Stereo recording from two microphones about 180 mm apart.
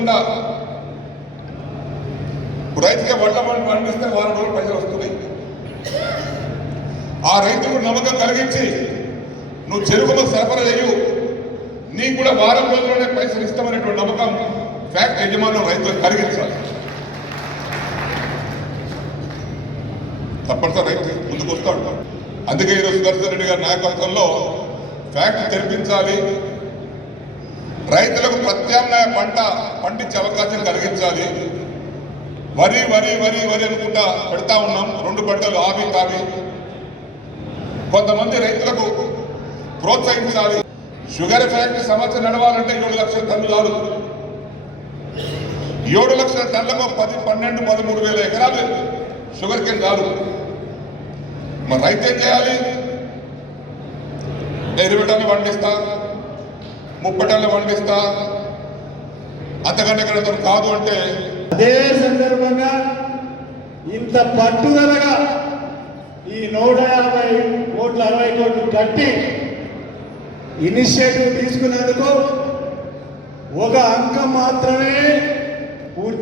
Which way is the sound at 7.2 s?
25° right (ahead or behind).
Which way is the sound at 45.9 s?
25° right (ahead or behind).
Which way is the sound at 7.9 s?
5° right (ahead or behind).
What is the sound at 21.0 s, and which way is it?
A man's voice, 25° right (ahead or behind).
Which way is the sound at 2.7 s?
25° right (ahead or behind).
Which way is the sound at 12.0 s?
30° right (ahead or behind).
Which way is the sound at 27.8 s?
25° right (ahead or behind).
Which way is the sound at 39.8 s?
30° right (ahead or behind).